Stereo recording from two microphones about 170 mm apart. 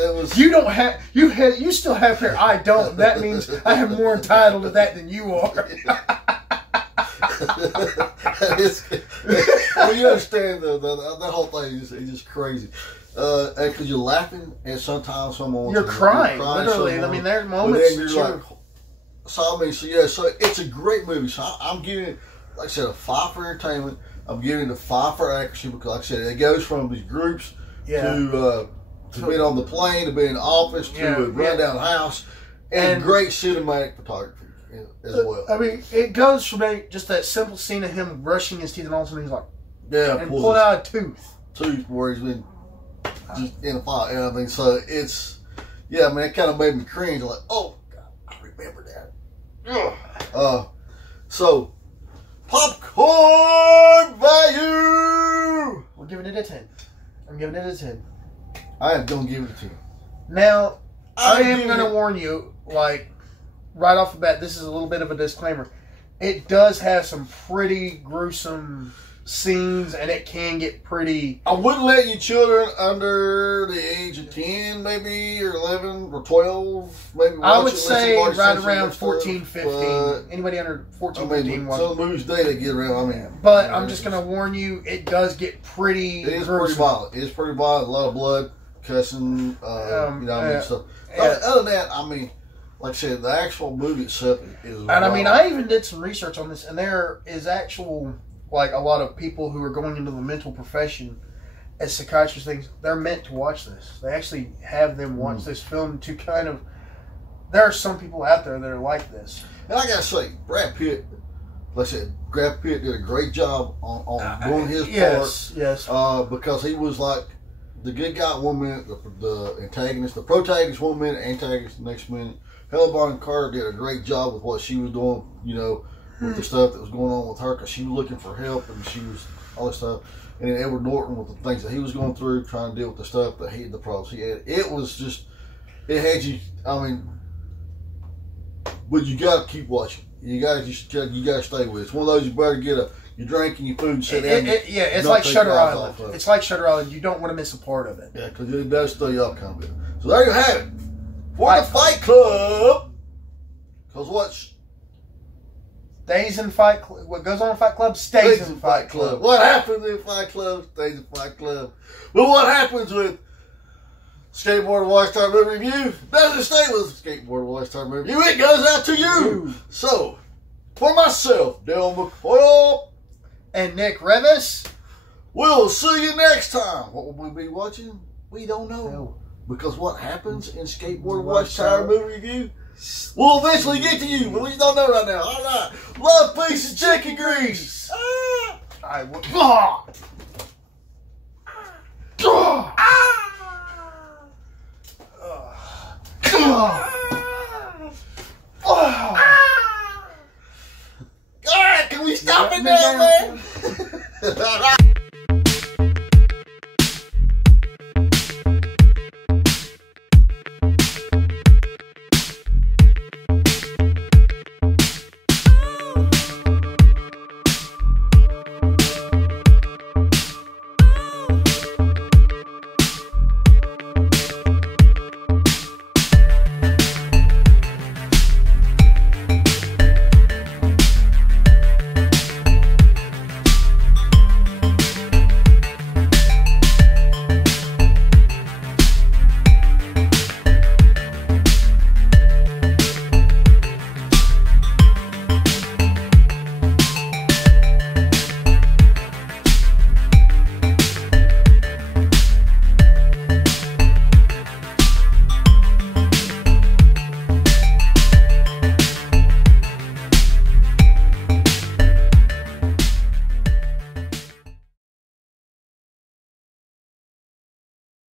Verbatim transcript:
It was, you don't have you had you still have hair. I don't. That means I have more entitled to that than you are. Well, you understand the, the, the, that whole thing is just, just crazy. Uh, because you're laughing, and sometimes someone you're crying, you're crying literally. Someone, I mean, there's moments that you're like, so I mean, so yeah, so it's a great movie. So I, I'm giving it, like I said, a five for entertainment. I'm giving it a five for accuracy because, like I said, it goes from these groups yeah. to uh, to being on the plane, to being in the office, to yeah, a rundown yeah. house, and, and great cinematic photography as well. I mean, it goes from a, just that simple scene of him brushing his teeth, and all of a sudden he's like, yeah, and pulling out a tooth, tooth where he's been just in a fire. You know what I mean? So it's, yeah, I mean, it kind of made me cringe. Like, oh, God, I remember that. Ugh. Uh, so. Popcorn value! We're giving it a ten. I'm giving it a ten. I am going to give it a ten. Now, I, I am going to warn you, like, right off the bat, this is a little bit of a disclaimer. It does have some pretty gruesome scenes, and it can get pretty... I wouldn't let you children under the age of ten, maybe, or eleven, or twelve, maybe. I would say right around fourteen, fifteen. Anybody under fourteen, I mean, fifteen. Some movies today they get around, I mean. But I'm just going to warn you, it does get pretty It is gruesome. pretty violent. It is pretty violent. A lot of blood, cussing, uh, um, you know what I mean, stuff. Yeah. Other than that, I mean... Like I said, the actual movie itself is... And wild. I mean, I even did some research on this, and there is actual, like, a lot of people who are going into the mental profession as psychiatrists, things, they're meant to watch this. They actually have them watch mm. this film to kind of... There are some people out there that are like this. And I gotta say, Brad Pitt, like I said, Brad Pitt did a great job on, on doing his yes, part. Yes, yes. Uh, because he was like... The good guy one minute, the, the antagonist, the protagonist one minute, antagonist the next minute. Helena Bonham Carter did a great job with what she was doing, you know, with the stuff that was going on with her, because she was looking for help, and she was, all this stuff. And then Edward Norton with the things that he was going through, trying to deal with the stuff that he, the problems he had. It was just, it had you, I mean, but you got to keep watching. You got to just, you got to stay with it. It's one of those, you better get a, you drink and you food and sit down. It, it, yeah, it's like Shutter Island. It's like Shutter Island. You don't want to miss a part of it. Yeah, because it does stay up kind of bit. So there you have it. For Fight the Fight Club. Because what stays in Fight Club, what goes on in Fight Club stays, stays in Fight Club. Club. What happens in Fight Club stays in Fight Club. But what happens with Skateboard Watchtower Movie Review doesn't stay with Skateboard Watchtower Movie Review. It goes out to you. Ooh. So, for myself, Dale McCoy and Nick Revis, we'll see you next time. What will we be watching? We don't know. No. Because what happens in Skateboard Watchtower Movie Review will eventually get to you, but we don't know right now. All right. Love, peace, and chicken grease. Ah. I will. Ah. Ah. Ah. Ah. All right, can we stop it now, man?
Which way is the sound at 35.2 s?
Centre (ahead or behind).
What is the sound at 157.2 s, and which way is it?
Speech, centre (ahead or behind).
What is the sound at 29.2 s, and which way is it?
Speech, 10° left (ahead or behind).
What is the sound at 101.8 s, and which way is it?
Speech, centre (ahead or behind).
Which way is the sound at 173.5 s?
5° right (ahead or behind).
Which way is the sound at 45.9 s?
15° left (ahead or behind).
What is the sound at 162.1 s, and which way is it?
Speech, 10° left (ahead or behind).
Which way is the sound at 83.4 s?
Centre (ahead or behind).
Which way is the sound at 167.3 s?
10° left (ahead or behind).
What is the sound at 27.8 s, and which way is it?
Speech, 5° right (ahead or behind).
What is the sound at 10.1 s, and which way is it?
Speech, 15° left (ahead or behind).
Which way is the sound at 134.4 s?
15° left (ahead or behind).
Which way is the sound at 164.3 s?
15° left (ahead or behind).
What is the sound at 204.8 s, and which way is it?
Music, centre (ahead or behind).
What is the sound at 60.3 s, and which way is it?
A man's voice, 5° right (ahead or behind).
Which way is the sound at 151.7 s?
15° left (ahead or behind).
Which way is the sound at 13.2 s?
15° left (ahead or behind).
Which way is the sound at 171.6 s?
15° left (ahead or behind).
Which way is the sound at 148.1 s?
10° left (ahead or behind).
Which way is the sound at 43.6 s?
10° left (ahead or behind).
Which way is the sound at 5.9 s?
Centre (ahead or behind).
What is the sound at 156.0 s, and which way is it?
A man's voice, centre (ahead or behind).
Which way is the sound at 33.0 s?
10° left (ahead or behind).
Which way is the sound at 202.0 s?
10° left (ahead or behind).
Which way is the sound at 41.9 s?
10° left (ahead or behind).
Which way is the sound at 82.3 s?
15° left (ahead or behind).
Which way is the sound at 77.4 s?
5° right (ahead or behind).